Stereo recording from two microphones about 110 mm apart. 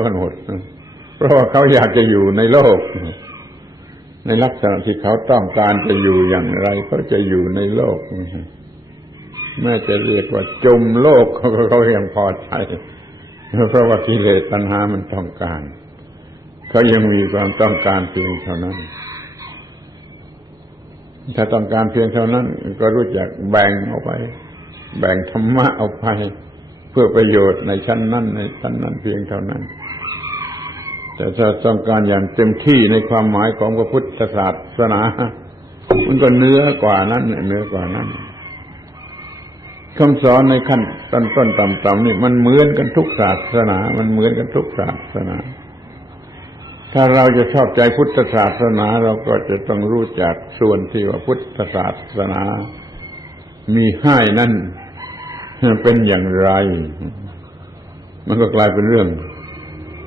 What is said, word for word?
กันหมดเพราะว่าเขาอยากจะอยู่ในโลกในลักษณะที่เขาต้องการจะอยู่อย่างไรเขาจะอยู่ในโลกแม้จะเรียกว่าจมโลกเขายังพอใจเพราะว่ากิเลสตัณหามันต้องการเขายังมีความต้องการเพียงเท่านั้นถ้าต้องการเพียงเท่านั้นก็รู้จักแบ่งออกไปแบ่งธรรมะออกไปเพื่อประโยชน์ในชั้นนั้นในชั้นนั้นเพียงเท่านั้นแต่ถ้าต้องการอย่างเต็มที่ในความหมายของพระพุทธศาสนามันก็เหนือกว่านั้นเหนือกว่านั้นคำสอนในขั้นต้นๆต่ำๆนี่มันเหมือนกันทุกศาสนามันเหมือนกันทุกศาสนาถ้าเราจะชอบใจพุทธศาสนาเราก็จะต้องรู้จักส่วนที่ว่าพุทธศาสนามีให้นั่นเป็นอย่างไรมันก็กลายเป็นเรื่อง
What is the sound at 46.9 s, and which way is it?
A man's voice, 35° right (ahead or behind).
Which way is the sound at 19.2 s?
35° right (ahead or behind).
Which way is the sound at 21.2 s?
35° right (ahead or behind).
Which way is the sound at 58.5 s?
35° right (ahead or behind).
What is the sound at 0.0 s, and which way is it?
A man's voice, 35° right (ahead or behind).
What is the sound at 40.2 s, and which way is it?
A man's voice, 35° right (ahead or behind).